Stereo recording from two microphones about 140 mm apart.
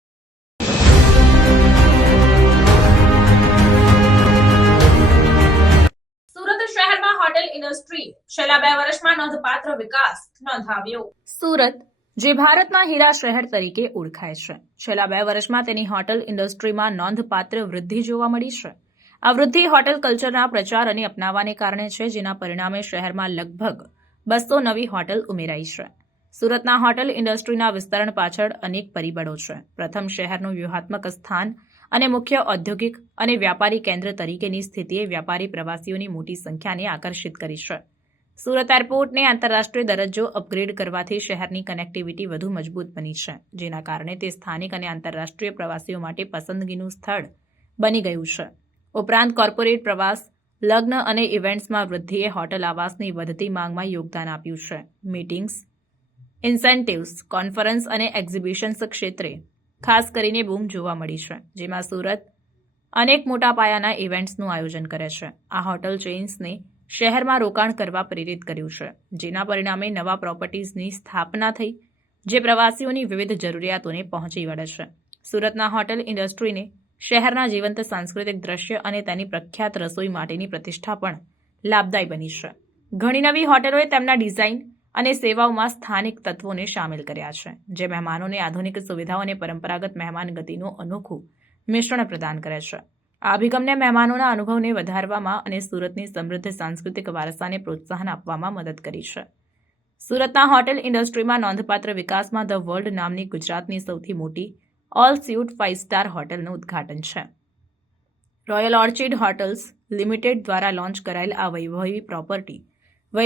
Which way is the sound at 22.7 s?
15° right (ahead or behind).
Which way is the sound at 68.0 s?
15° right (ahead or behind).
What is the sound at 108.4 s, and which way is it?
Speech, 15° right (ahead or behind).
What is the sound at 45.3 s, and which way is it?
Speech, 10° right (ahead or behind).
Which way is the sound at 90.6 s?
10° right (ahead or behind).